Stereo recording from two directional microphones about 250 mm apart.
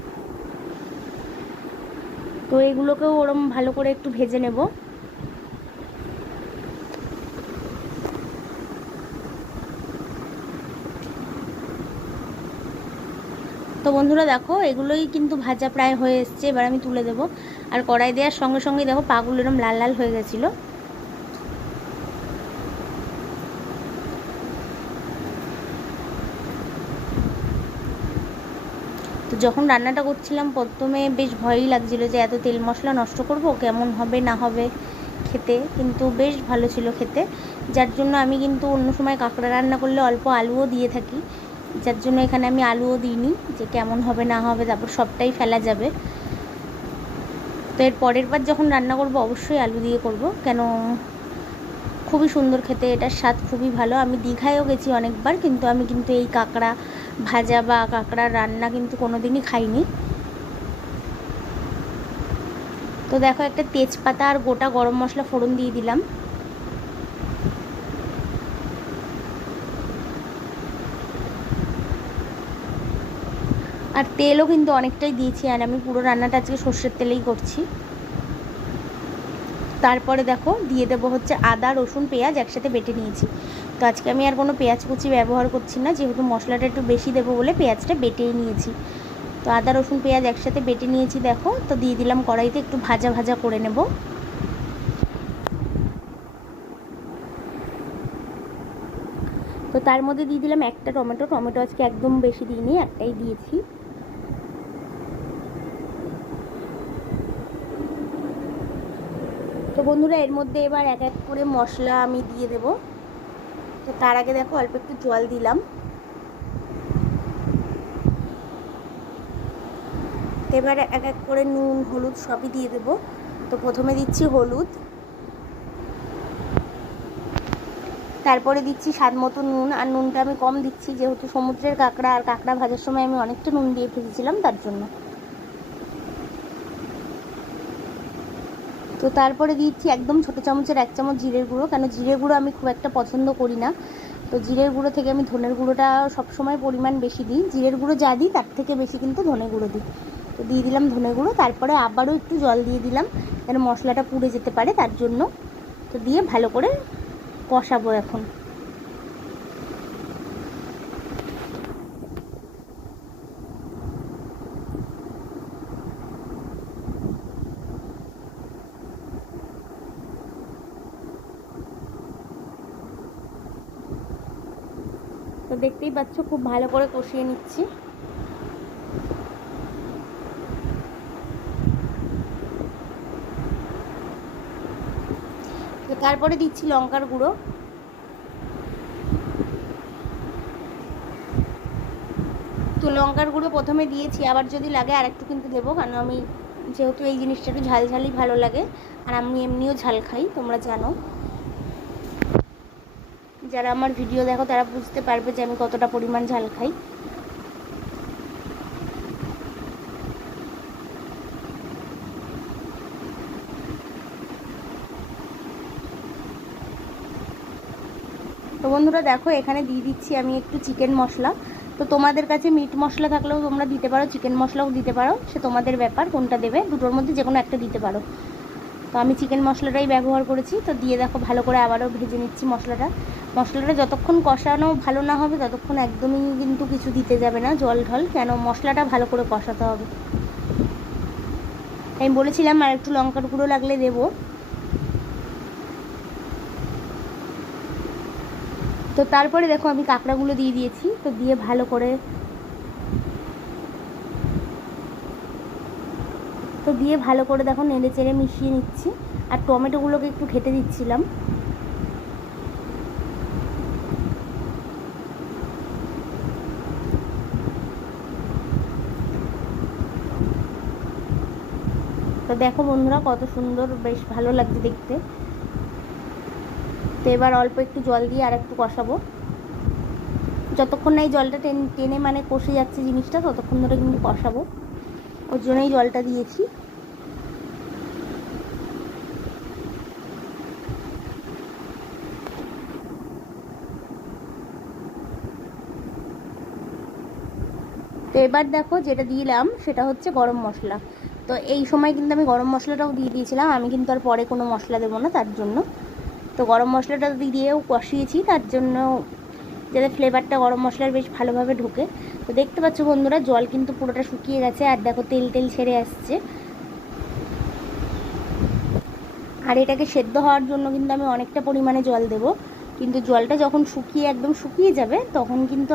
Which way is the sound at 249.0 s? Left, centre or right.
Centre.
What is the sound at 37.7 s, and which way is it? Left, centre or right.
A woman's voice, centre.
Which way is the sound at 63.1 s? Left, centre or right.
Centre.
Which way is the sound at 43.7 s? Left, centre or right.
Centre.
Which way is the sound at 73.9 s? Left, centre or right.
Centre.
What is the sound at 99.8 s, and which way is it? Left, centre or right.
A woman's voice, centre.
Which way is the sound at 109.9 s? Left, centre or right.
Left.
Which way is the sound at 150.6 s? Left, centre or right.
Centre.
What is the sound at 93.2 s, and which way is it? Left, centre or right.
Speech, centre.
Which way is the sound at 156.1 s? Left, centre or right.
Centre.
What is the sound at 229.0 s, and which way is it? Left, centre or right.
Speech, centre.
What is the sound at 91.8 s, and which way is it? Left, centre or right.
A woman's voice, centre.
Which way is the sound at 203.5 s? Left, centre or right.
Centre.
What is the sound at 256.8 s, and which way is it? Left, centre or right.
A woman's voice, centre.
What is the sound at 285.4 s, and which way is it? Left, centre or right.
A woman's voice, centre.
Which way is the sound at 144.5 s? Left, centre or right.
Centre.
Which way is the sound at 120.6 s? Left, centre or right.
Centre.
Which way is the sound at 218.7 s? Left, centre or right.
Centre.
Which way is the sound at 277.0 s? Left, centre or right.
Centre.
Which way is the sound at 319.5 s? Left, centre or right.
Centre.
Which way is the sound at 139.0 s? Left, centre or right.
Centre.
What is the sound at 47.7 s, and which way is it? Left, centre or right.
A woman's voice, centre.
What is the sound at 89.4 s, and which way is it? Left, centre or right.
A woman's voice, centre.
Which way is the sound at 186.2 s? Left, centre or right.
Centre.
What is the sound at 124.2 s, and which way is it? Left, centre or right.
Speech, left.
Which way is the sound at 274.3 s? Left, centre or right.
Centre.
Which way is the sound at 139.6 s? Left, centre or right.
Centre.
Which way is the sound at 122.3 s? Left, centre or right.
Left.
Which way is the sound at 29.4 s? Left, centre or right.
Centre.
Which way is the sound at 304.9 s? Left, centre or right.
Centre.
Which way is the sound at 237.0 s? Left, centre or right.
Centre.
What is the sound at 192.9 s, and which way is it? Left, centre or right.
A woman's voice, centre.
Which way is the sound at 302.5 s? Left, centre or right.
Centre.